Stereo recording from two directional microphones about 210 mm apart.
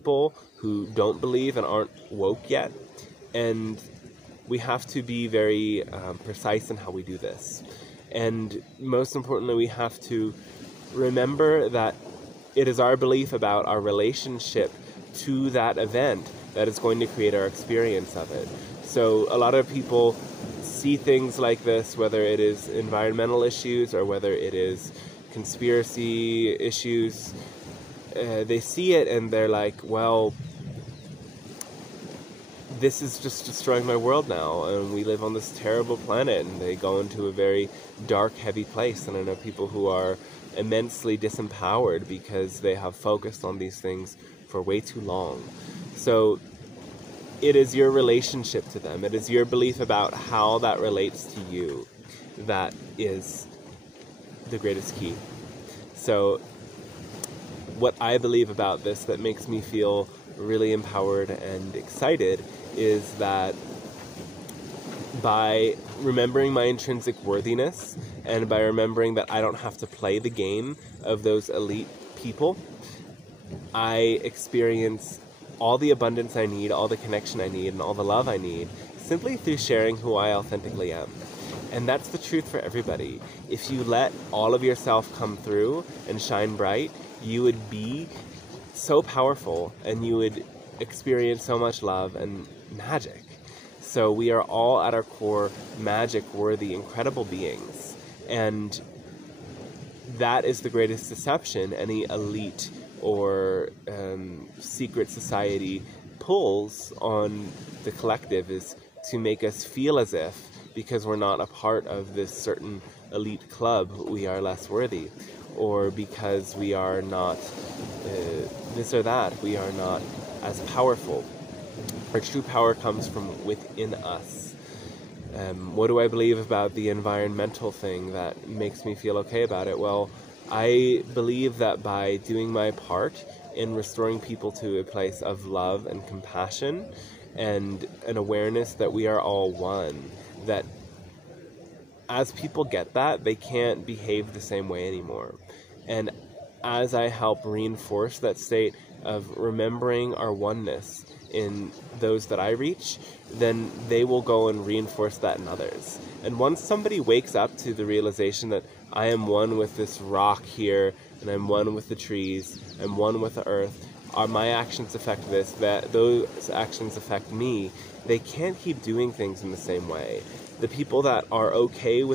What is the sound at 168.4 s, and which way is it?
Speech, 5° left (ahead or behind).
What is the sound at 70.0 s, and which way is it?
Speech, 5° left (ahead or behind).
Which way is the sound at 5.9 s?
25° left (ahead or behind).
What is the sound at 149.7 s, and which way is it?
Speech, 15° left (ahead or behind).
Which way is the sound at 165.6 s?
30° left (ahead or behind).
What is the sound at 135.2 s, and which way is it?
Speech, 30° left (ahead or behind).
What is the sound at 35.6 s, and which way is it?
Speech, 10° left (ahead or behind).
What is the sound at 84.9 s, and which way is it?
Speech, 25° left (ahead or behind).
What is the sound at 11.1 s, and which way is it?
Speech, 30° left (ahead or behind).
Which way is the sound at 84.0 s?
5° left (ahead or behind).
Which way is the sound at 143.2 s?
5° left (ahead or behind).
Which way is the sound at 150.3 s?
30° left (ahead or behind).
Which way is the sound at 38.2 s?
25° left (ahead or behind).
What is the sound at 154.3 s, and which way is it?
Speech, 30° left (ahead or behind).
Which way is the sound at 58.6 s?
30° left (ahead or behind).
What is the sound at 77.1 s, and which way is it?
Speech, 5° left (ahead or behind).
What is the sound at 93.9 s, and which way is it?
Speech, 5° left (ahead or behind).